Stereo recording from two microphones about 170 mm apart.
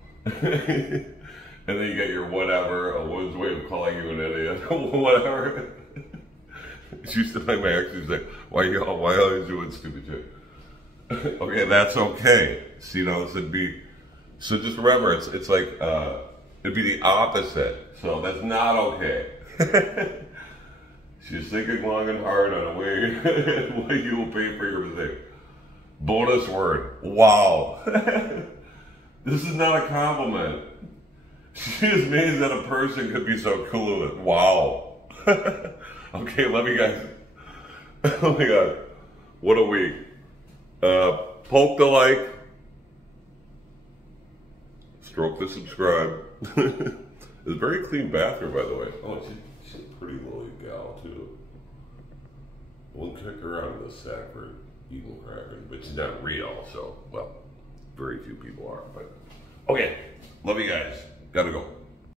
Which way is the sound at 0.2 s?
15° left (ahead or behind).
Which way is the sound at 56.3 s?
20° left (ahead or behind).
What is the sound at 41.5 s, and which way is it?
Speech, 5° right (ahead or behind).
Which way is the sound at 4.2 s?
5° right (ahead or behind).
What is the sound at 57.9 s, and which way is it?
Speech, centre (ahead or behind).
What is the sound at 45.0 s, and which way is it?
Speech, 15° right (ahead or behind).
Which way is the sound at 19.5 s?
20° right (ahead or behind).